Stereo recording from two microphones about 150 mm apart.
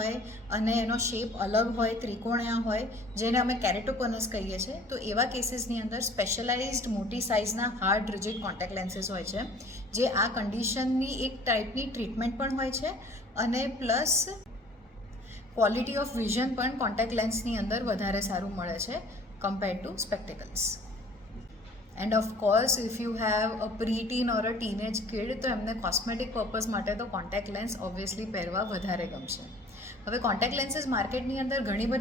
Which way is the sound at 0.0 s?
15° right (ahead or behind).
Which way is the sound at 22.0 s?
15° right (ahead or behind).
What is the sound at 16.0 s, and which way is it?
A woman's voice, 20° right (ahead or behind).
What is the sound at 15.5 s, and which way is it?
A woman's voice, 15° right (ahead or behind).